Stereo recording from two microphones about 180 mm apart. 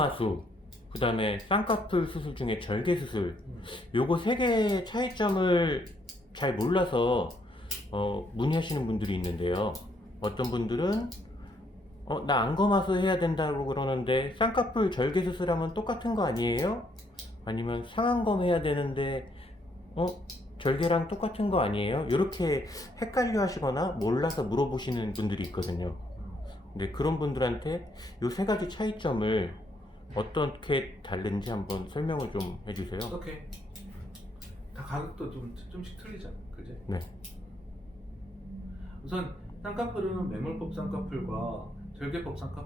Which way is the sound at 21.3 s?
30° left (ahead or behind).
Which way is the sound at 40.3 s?
Centre (ahead or behind).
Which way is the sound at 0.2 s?
30° left (ahead or behind).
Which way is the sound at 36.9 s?
20° left (ahead or behind).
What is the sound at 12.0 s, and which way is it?
Speech, 25° left (ahead or behind).